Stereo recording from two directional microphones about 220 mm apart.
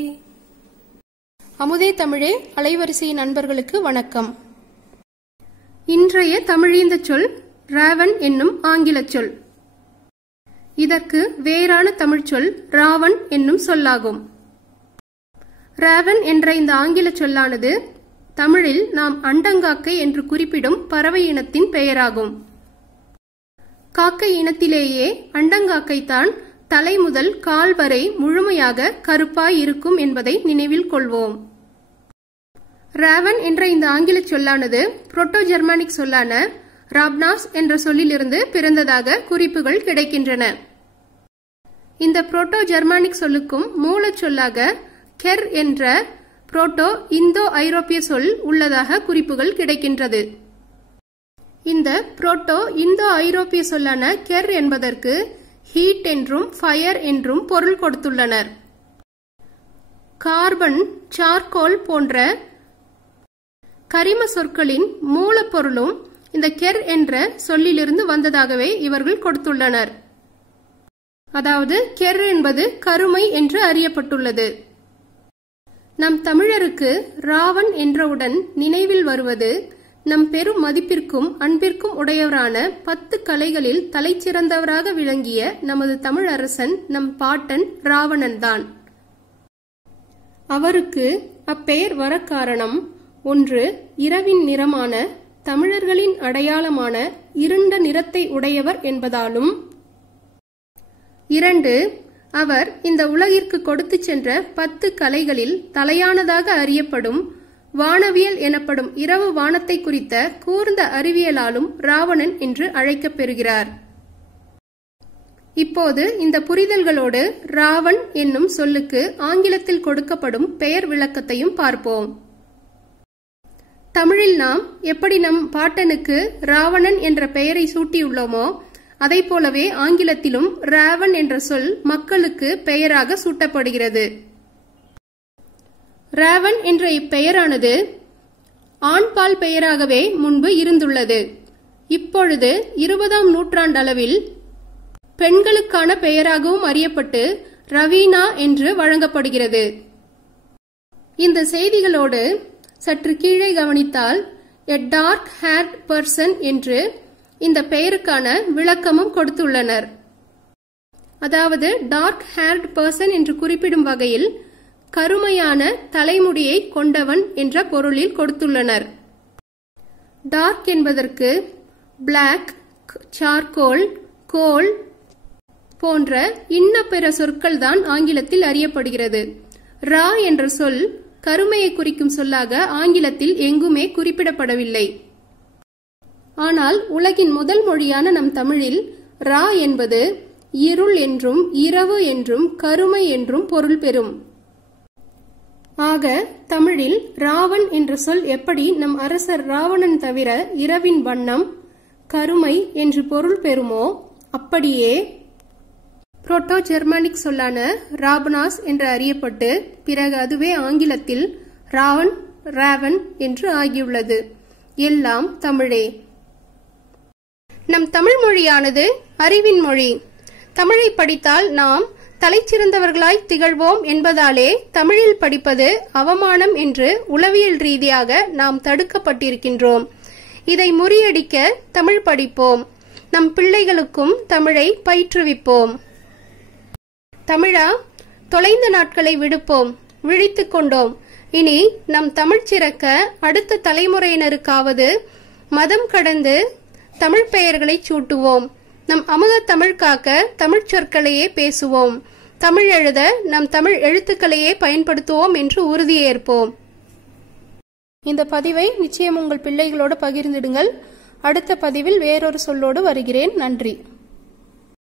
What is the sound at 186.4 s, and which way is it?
A woman's voice, 20° right (ahead or behind).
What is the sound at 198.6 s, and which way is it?
A woman's voice, 10° right (ahead or behind).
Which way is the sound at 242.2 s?
25° right (ahead or behind).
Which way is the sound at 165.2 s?
20° right (ahead or behind).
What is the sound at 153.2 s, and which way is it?
A woman's voice, 15° right (ahead or behind).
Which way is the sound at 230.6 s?
10° right (ahead or behind).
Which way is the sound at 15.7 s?
15° right (ahead or behind).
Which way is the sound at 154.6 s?
15° right (ahead or behind).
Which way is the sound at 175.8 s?
15° right (ahead or behind).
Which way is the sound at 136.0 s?
15° right (ahead or behind).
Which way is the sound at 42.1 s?
10° right (ahead or behind).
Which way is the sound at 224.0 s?
30° right (ahead or behind).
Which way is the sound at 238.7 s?
20° right (ahead or behind).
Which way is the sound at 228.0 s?
30° right (ahead or behind).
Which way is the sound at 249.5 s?
30° right (ahead or behind).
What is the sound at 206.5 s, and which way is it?
A woman's voice, 10° right (ahead or behind).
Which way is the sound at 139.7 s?
15° right (ahead or behind).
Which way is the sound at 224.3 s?
15° right (ahead or behind).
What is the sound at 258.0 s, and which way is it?
Speech, 15° right (ahead or behind).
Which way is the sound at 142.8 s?
15° right (ahead or behind).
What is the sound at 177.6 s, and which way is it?
A woman's voice, 20° right (ahead or behind).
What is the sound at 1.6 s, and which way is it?
A woman's voice, 15° right (ahead or behind).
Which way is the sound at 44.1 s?
15° right (ahead or behind).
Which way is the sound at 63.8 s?
15° right (ahead or behind).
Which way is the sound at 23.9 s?
15° right (ahead or behind).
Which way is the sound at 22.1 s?
10° right (ahead or behind).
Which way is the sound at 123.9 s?
15° right (ahead or behind).